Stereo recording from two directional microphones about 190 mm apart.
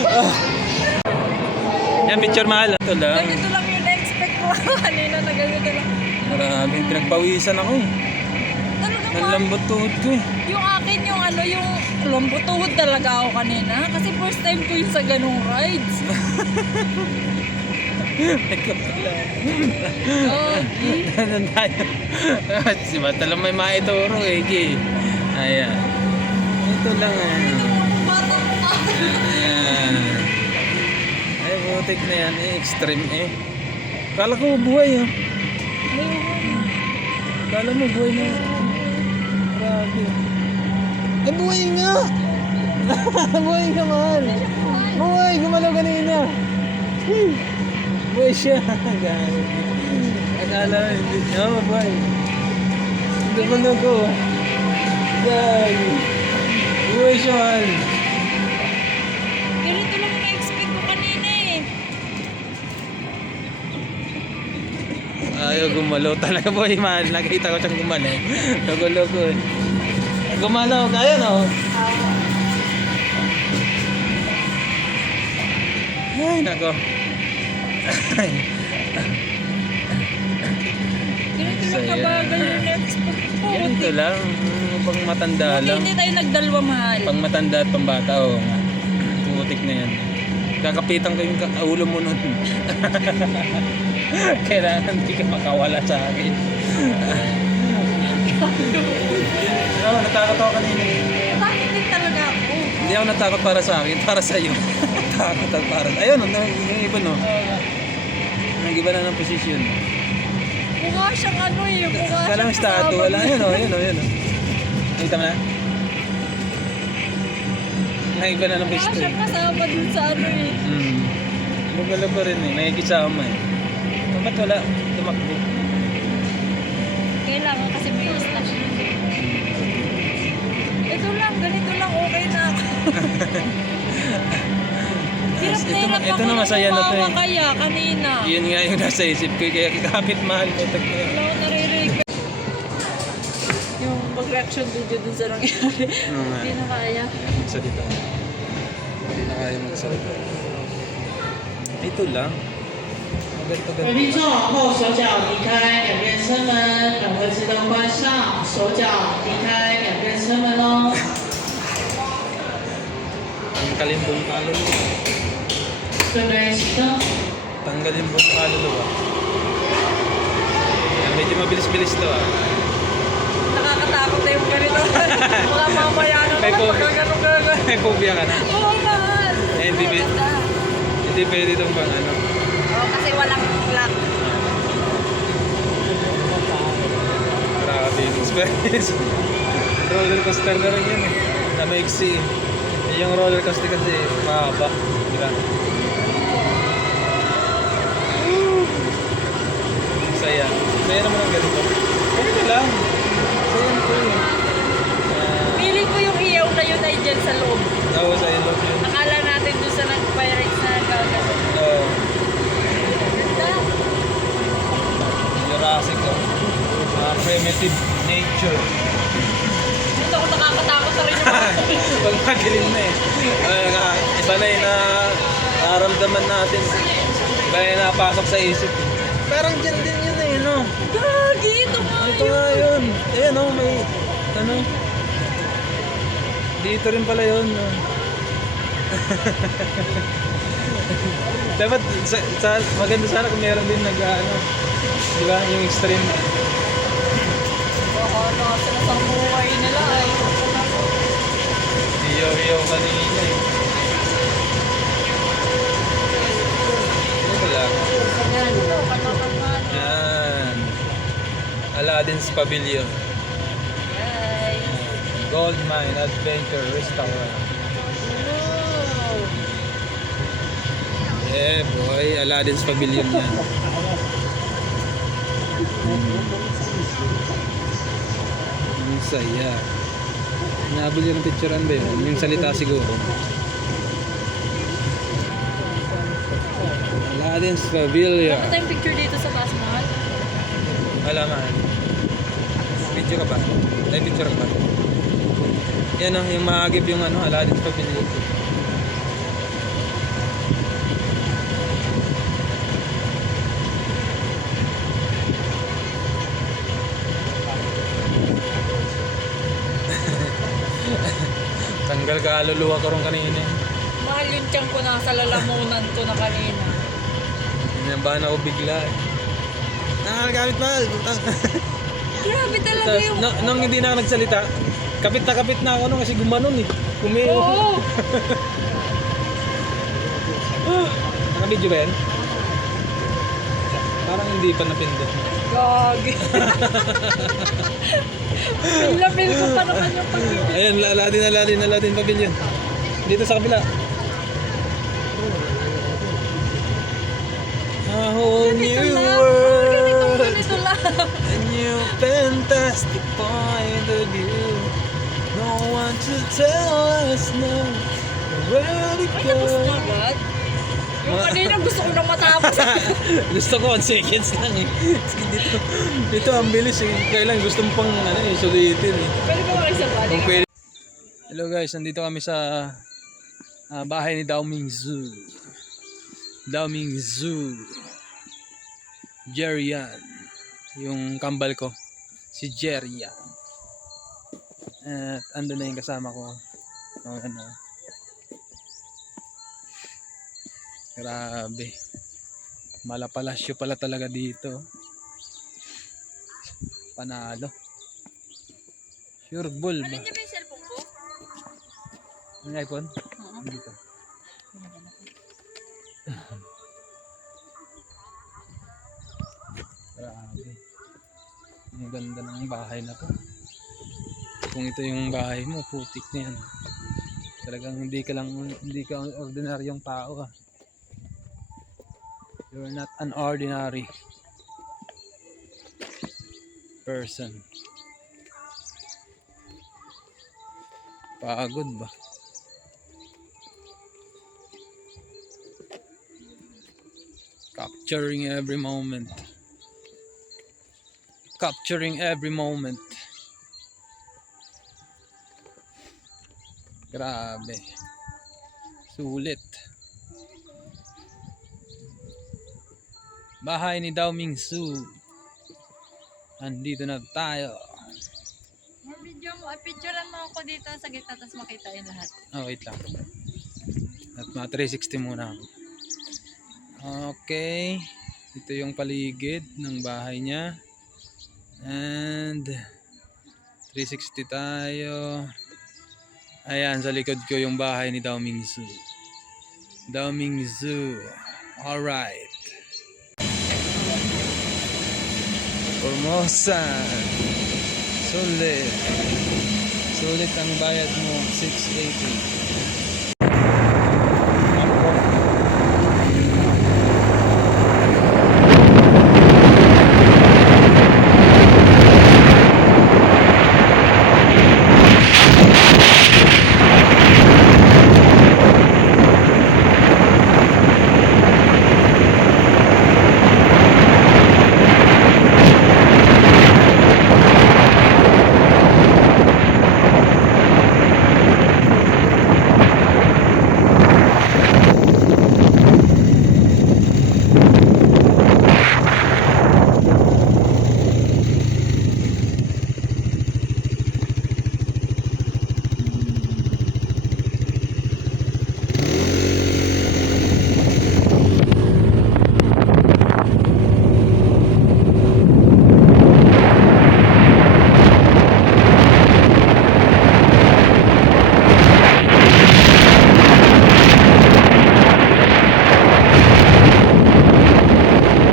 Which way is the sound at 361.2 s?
55° right (ahead or behind).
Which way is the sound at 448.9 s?
Centre (ahead or behind).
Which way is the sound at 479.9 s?
5° right (ahead or behind).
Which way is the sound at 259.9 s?
15° left (ahead or behind).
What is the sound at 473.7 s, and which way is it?
Speech, centre (ahead or behind).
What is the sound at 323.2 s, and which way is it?
Speech, 25° right (ahead or behind).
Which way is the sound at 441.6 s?
Centre (ahead or behind).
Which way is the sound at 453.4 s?
Centre (ahead or behind).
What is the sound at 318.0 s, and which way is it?
A man's voice, 20° right (ahead or behind).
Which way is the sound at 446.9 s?
Centre (ahead or behind).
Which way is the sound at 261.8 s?
10° left (ahead or behind).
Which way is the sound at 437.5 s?
5° right (ahead or behind).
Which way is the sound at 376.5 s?
Centre (ahead or behind).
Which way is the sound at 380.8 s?
Centre (ahead or behind).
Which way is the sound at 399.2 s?
10° left (ahead or behind).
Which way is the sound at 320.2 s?
15° right (ahead or behind).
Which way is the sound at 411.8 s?
10° left (ahead or behind).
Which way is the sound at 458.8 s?
10° right (ahead or behind).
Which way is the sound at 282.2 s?
60° right (ahead or behind).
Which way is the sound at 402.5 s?
5° left (ahead or behind).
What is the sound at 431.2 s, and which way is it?
Speech, centre (ahead or behind).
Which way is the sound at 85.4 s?
5° right (ahead or behind).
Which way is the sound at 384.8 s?
15° left (ahead or behind).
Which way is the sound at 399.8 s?
25° right (ahead or behind).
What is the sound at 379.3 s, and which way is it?
Speech, centre (ahead or behind).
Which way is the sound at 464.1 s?
Centre (ahead or behind).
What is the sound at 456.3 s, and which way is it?
Speech, centre (ahead or behind).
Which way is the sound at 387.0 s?
15° left (ahead or behind).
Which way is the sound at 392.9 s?
10° right (ahead or behind).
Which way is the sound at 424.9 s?
15° right (ahead or behind).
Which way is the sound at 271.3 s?
65° right (ahead or behind).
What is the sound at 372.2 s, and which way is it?
Speech, 5° left (ahead or behind).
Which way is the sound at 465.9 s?
45° right (ahead or behind).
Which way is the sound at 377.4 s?
35° right (ahead or behind).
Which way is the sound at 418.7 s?
15° left (ahead or behind).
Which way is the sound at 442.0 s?
Centre (ahead or behind).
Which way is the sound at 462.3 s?
Centre (ahead or behind).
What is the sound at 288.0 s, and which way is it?
Speech, 45° right (ahead or behind).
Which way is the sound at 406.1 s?
5° left (ahead or behind).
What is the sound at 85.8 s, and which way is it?
Speech, 30° right (ahead or behind).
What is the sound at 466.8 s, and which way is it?
Mantra, 5° left (ahead or behind).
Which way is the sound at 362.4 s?
20° right (ahead or behind).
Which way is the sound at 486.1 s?
15° left (ahead or behind).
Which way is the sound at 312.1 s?
15° right (ahead or behind).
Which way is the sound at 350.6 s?
20° right (ahead or behind).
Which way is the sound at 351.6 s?
Centre (ahead or behind).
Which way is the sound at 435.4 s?
40° right (ahead or behind).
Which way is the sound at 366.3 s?
20° right (ahead or behind).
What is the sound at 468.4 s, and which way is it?
Speech, centre (ahead or behind).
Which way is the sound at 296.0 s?
5° right (ahead or behind).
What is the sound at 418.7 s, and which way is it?
Speech, 80° right.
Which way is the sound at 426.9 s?
Centre (ahead or behind).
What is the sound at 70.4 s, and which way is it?
A man's voice, centre (ahead or behind).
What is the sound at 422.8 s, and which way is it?
Speech, 10° left (ahead or behind).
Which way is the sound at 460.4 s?
15° right (ahead or behind).